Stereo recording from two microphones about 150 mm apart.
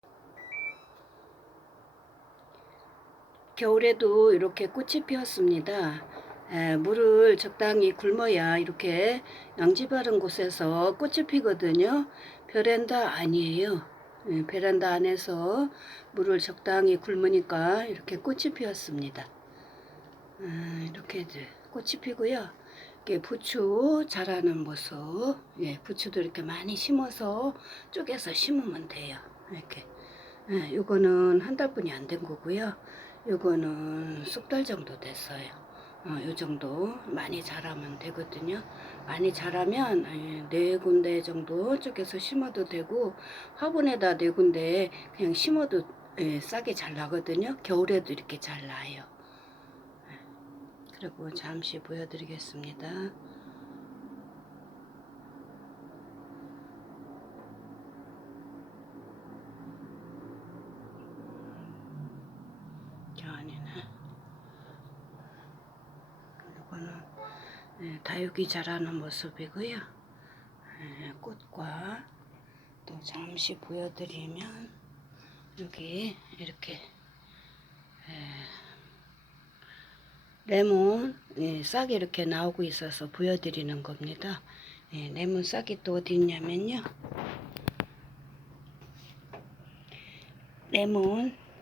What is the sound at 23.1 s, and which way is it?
A woman's voice, 10° right (ahead or behind).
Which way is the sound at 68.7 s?
5° right (ahead or behind).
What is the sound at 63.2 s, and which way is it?
Whispering, centre (ahead or behind).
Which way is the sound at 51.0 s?
5° right (ahead or behind).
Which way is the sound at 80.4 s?
5° right (ahead or behind).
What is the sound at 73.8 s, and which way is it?
Speech, 15° right (ahead or behind).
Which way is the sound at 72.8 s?
30° right (ahead or behind).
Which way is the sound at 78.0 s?
5° right (ahead or behind).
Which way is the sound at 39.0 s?
5° right (ahead or behind).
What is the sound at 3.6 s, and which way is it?
Speech, 5° right (ahead or behind).